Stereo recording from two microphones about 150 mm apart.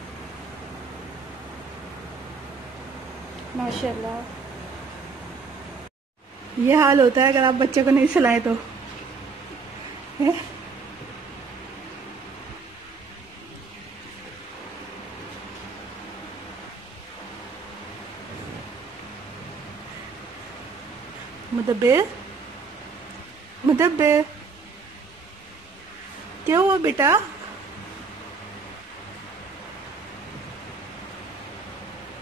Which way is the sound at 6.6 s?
20° right (ahead or behind).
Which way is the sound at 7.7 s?
15° right (ahead or behind).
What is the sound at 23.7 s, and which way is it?
A woman's voice, 20° right (ahead or behind).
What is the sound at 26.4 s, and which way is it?
A woman's voice, 20° right (ahead or behind).